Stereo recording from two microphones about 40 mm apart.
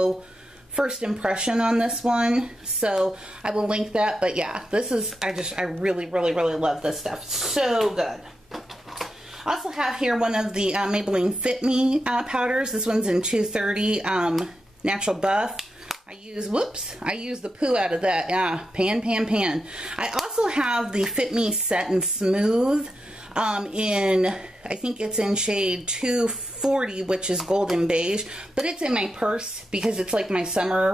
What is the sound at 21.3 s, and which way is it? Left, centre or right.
A woman's voice, right.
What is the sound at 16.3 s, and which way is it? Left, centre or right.
A woman's voice, right.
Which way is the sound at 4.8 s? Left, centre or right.
Centre.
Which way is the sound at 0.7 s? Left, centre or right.
Centre.